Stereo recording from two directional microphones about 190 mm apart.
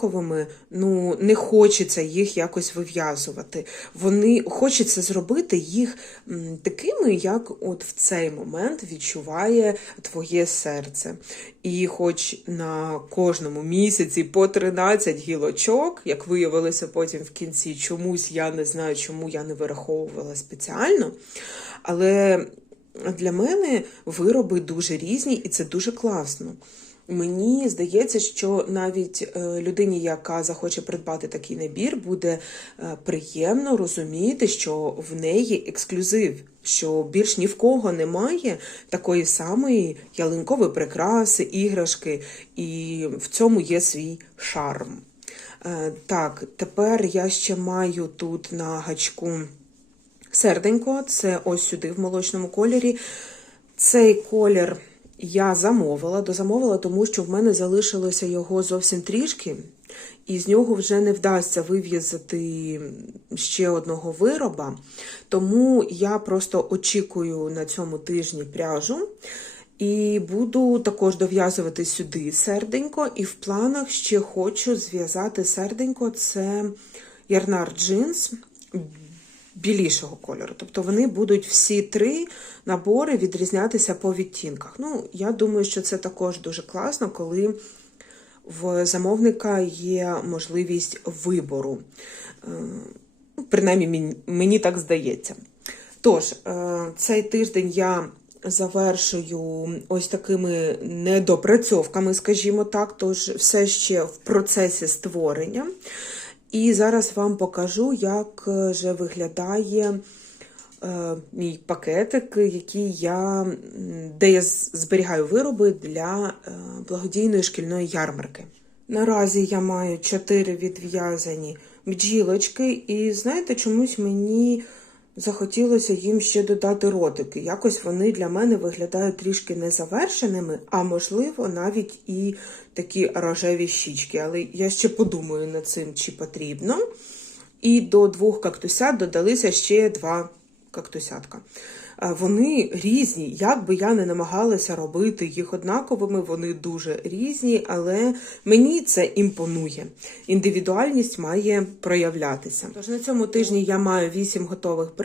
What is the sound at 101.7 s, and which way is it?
Speech, 5° right (ahead or behind).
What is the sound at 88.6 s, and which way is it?
Speech, 5° right (ahead or behind).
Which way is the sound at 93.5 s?
5° right (ahead or behind).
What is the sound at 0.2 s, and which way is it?
Speech, centre (ahead or behind).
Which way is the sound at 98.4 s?
25° right (ahead or behind).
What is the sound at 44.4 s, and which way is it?
Speech, 5° left (ahead or behind).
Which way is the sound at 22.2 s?
Centre (ahead or behind).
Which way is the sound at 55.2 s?
5° left (ahead or behind).